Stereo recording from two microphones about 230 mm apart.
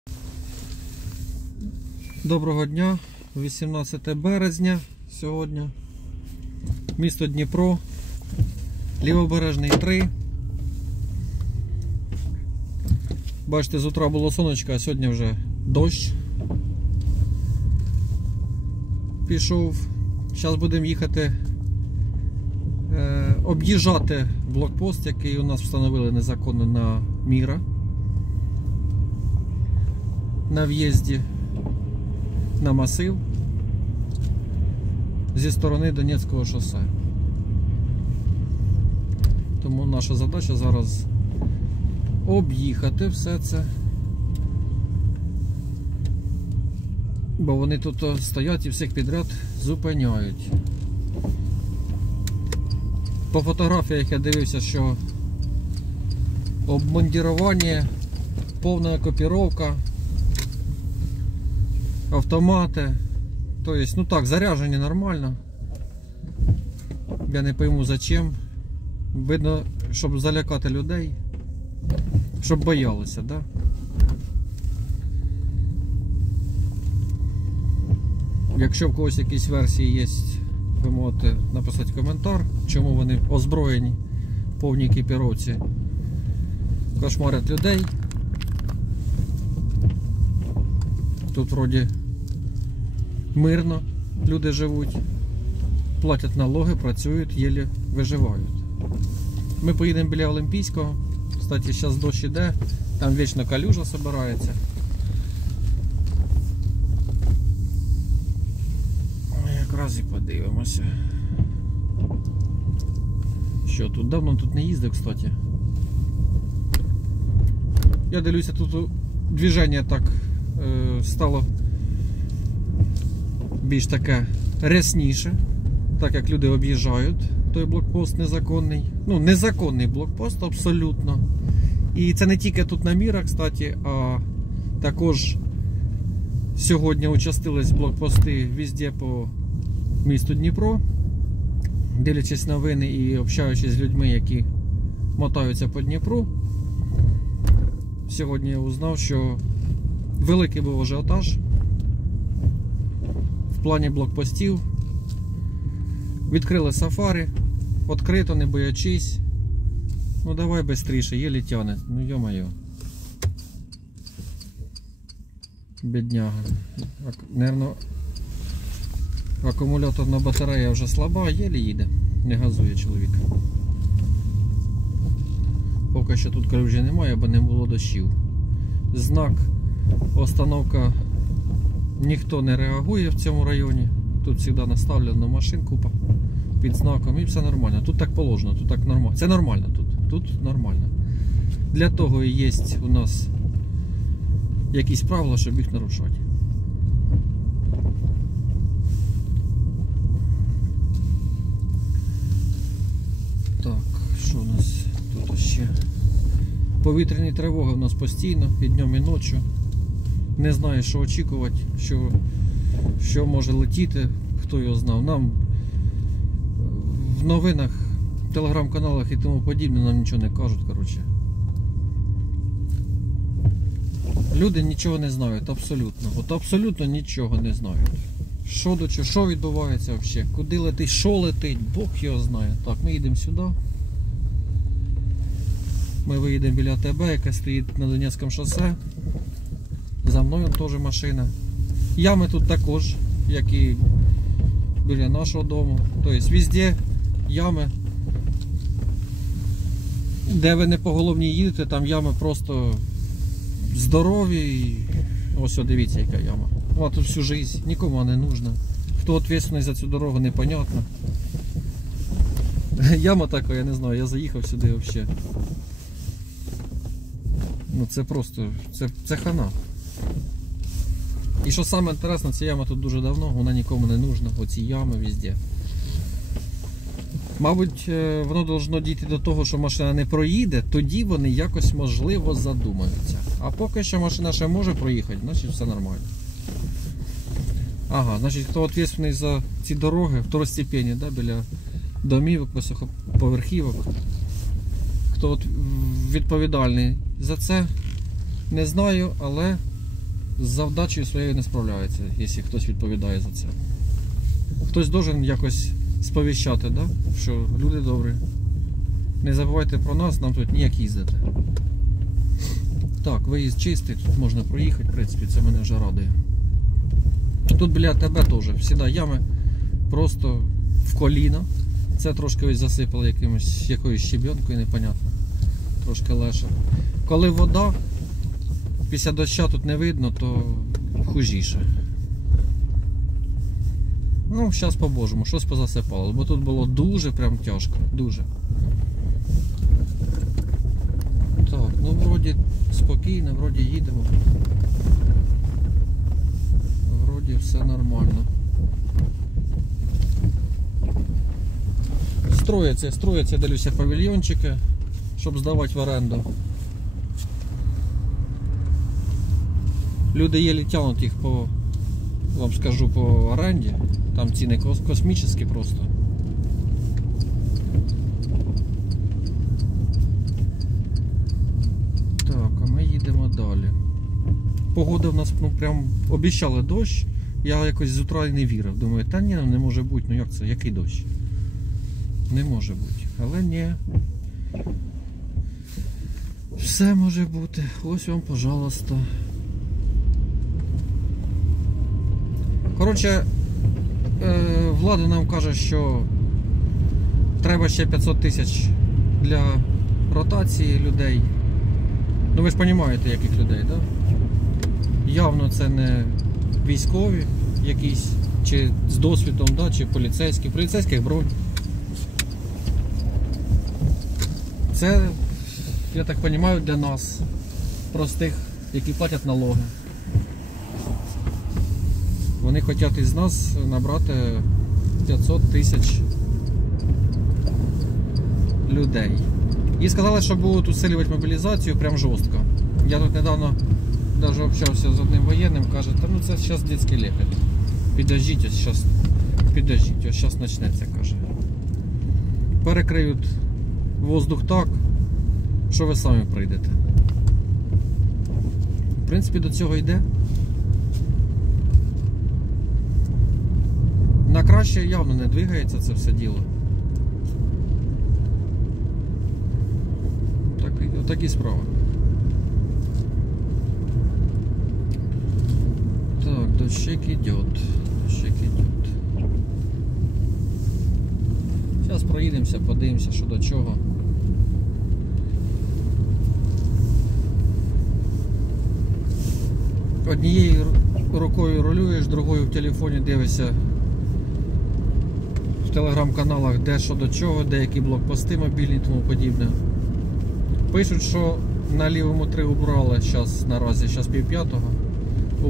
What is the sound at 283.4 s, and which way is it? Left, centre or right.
Speech, centre.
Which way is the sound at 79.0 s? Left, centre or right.
Centre.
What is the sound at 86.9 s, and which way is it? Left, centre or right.
Speech, centre.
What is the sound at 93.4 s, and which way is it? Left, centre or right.
Speech, centre.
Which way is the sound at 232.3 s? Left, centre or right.
Left.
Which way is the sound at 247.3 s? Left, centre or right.
Centre.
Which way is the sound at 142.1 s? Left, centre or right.
Centre.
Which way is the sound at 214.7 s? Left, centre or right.
Centre.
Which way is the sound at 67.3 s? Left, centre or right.
Centre.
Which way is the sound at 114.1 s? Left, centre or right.
Centre.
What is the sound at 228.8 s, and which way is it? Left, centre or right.
Speech, centre.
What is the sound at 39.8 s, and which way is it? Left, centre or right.
Speech, centre.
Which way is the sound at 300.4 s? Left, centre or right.
Left.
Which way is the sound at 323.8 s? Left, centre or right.
Centre.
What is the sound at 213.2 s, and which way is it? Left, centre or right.
Speech, centre.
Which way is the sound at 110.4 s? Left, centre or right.
Centre.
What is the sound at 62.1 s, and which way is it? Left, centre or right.
Speech, centre.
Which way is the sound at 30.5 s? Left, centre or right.
Centre.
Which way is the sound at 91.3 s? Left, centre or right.
Centre.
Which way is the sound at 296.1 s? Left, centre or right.
Centre.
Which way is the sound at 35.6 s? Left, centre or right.
Centre.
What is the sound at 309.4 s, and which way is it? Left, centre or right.
Speech, centre.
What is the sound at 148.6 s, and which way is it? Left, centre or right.
Speech, centre.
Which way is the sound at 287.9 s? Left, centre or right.
Centre.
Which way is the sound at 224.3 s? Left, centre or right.
Centre.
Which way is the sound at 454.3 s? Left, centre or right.
Centre.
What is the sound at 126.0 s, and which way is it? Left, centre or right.
Speech, centre.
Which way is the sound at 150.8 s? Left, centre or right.
Centre.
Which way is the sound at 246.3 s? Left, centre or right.
Left.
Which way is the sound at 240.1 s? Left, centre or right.
Centre.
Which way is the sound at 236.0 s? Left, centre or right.
Centre.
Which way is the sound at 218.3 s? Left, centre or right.
Centre.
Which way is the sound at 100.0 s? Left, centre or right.
Centre.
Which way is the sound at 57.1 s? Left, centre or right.
Centre.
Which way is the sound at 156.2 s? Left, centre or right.
Centre.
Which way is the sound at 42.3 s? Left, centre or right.
Centre.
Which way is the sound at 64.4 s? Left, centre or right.
Centre.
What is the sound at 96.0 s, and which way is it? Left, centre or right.
Speech, centre.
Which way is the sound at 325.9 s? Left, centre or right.
Centre.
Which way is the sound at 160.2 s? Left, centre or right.
Centre.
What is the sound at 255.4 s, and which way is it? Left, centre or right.
Speech, centre.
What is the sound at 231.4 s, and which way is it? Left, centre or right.
Speech, left.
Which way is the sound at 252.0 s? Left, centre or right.
Centre.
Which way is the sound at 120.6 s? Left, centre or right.
Centre.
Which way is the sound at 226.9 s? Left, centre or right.
Centre.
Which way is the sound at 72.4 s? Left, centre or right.
Centre.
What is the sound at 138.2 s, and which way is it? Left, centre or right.
Speech, right.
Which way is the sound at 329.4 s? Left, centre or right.
Centre.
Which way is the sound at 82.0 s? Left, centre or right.
Centre.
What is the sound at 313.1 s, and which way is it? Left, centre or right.
Speech, centre.